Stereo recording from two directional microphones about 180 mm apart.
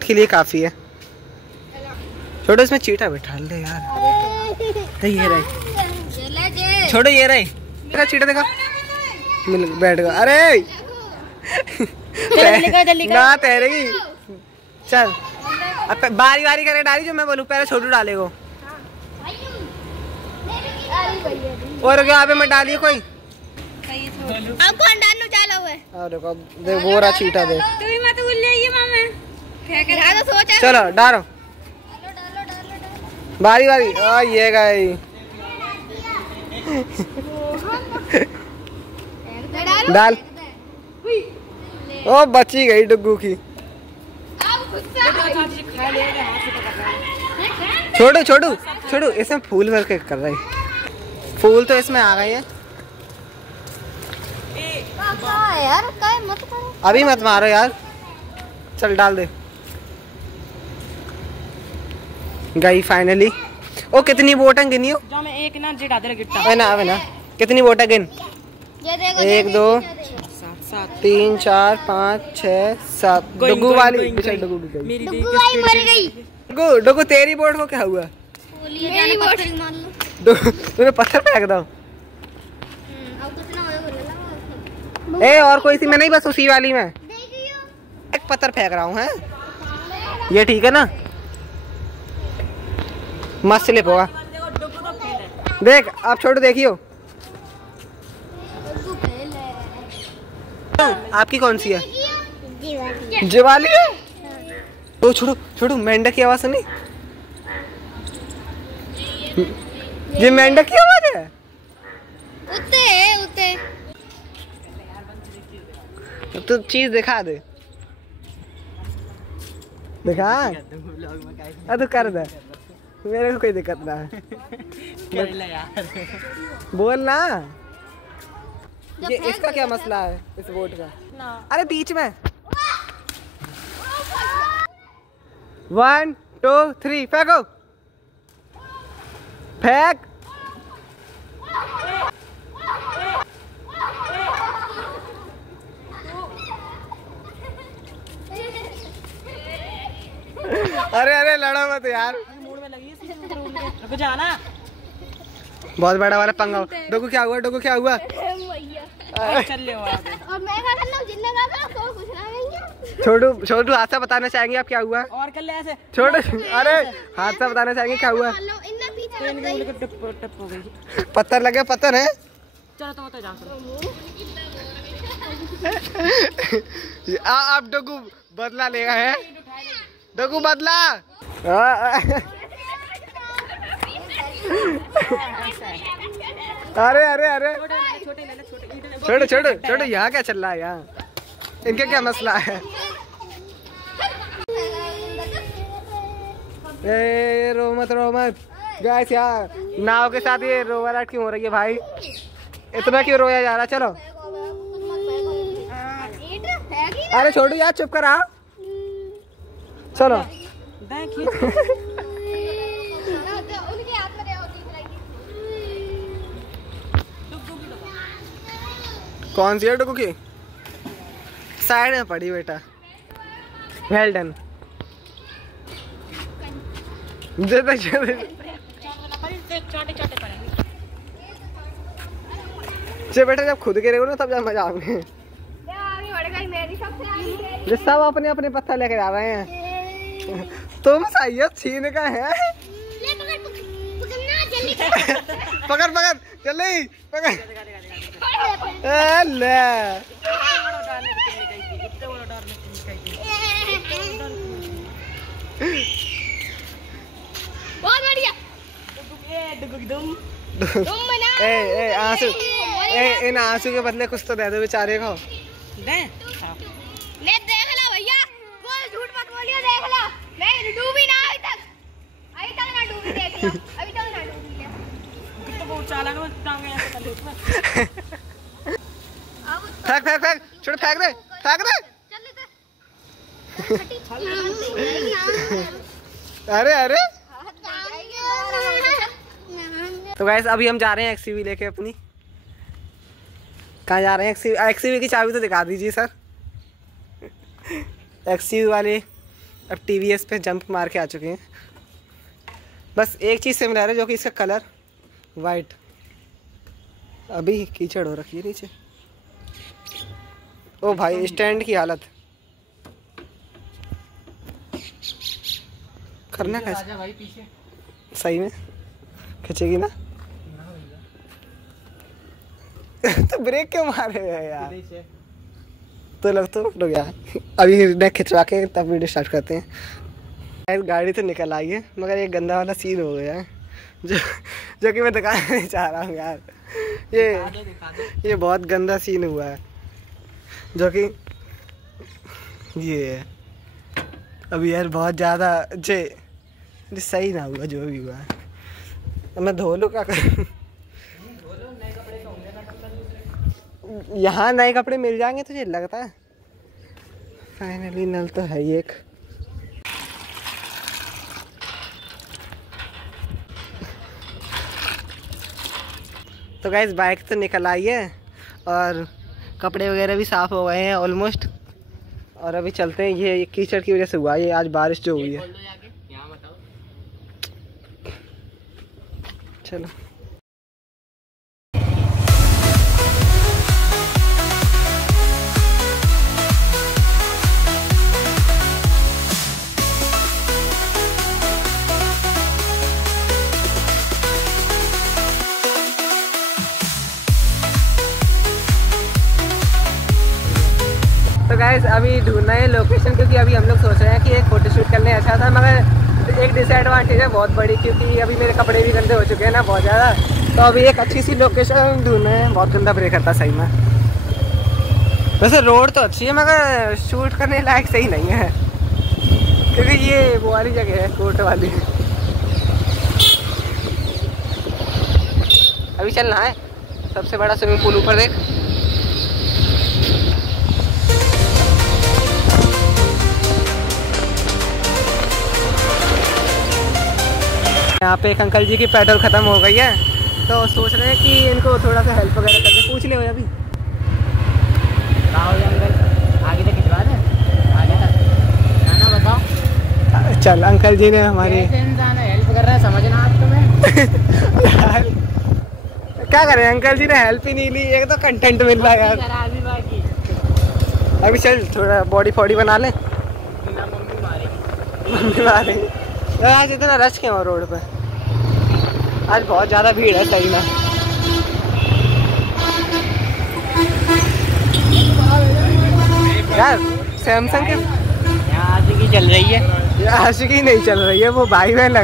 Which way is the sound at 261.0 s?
30° left (ahead or behind).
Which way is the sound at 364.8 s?
15° left (ahead or behind).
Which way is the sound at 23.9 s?
65° left (ahead or behind).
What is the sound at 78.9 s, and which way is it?
A woman's voice, 35° left (ahead or behind).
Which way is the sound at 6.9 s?
20° right (ahead or behind).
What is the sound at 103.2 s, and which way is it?
Speech, 5° left (ahead or behind).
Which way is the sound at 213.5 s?
20° left (ahead or behind).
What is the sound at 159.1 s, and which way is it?
Speech, 10° left (ahead or behind).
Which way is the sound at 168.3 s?
70° left (ahead or behind).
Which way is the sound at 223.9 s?
Centre (ahead or behind).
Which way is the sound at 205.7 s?
10° left (ahead or behind).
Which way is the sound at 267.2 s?
65° left (ahead or behind).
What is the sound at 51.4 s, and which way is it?
A woman's voice, 10° right (ahead or behind).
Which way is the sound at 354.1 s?
30° left (ahead or behind).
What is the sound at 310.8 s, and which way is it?
Speech, centre (ahead or behind).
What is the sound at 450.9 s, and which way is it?
Speech, 40° left (ahead or behind).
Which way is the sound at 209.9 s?
10° left (ahead or behind).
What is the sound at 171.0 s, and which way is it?
Speech, 10° left (ahead or behind).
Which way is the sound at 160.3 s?
15° left (ahead or behind).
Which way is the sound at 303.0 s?
5° right (ahead or behind).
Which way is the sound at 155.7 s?
10° left (ahead or behind).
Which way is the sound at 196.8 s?
25° left (ahead or behind).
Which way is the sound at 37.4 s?
20° left (ahead or behind).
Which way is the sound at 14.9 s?
15° right (ahead or behind).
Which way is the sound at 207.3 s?
30° left (ahead or behind).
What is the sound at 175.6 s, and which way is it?
A man's voice, centre (ahead or behind).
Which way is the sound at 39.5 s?
20° left (ahead or behind).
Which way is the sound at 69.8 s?
55° left (ahead or behind).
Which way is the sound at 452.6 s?
25° left (ahead or behind).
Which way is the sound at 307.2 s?
30° right (ahead or behind).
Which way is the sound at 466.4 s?
35° left (ahead or behind).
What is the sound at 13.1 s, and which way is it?
A man's voice, centre (ahead or behind).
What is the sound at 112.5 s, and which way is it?
A child's voice, 45° left (ahead or behind).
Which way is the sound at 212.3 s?
45° left (ahead or behind).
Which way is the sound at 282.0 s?
15° left (ahead or behind).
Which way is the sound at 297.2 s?
5° left (ahead or behind).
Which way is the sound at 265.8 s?
55° left (ahead or behind).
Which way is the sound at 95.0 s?
25° right (ahead or behind).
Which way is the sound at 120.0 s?
20° left (ahead or behind).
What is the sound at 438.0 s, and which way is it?
Speech, 30° left (ahead or behind).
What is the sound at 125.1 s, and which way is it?
Speech, 10° left (ahead or behind).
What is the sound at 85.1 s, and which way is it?
Speech, 10° left (ahead or behind).